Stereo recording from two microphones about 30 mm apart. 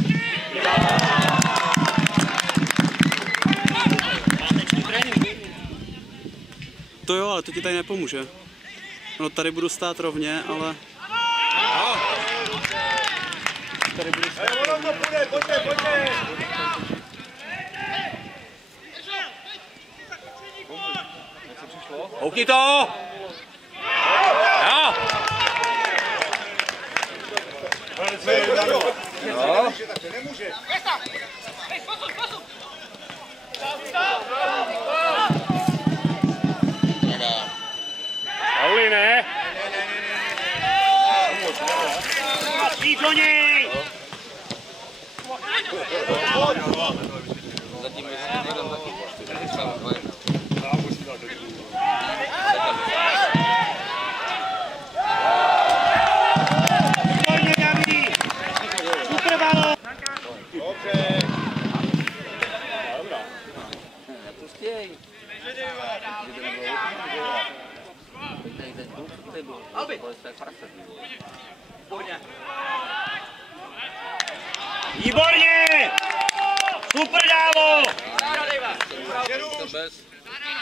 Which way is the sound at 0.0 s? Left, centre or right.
Centre.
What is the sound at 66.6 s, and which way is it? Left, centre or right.
Chatter, centre.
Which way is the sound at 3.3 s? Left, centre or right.
Centre.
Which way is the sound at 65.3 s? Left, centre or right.
Centre.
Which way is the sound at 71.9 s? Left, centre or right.
Centre.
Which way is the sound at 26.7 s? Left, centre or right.
Centre.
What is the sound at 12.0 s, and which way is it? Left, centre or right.
Run, centre.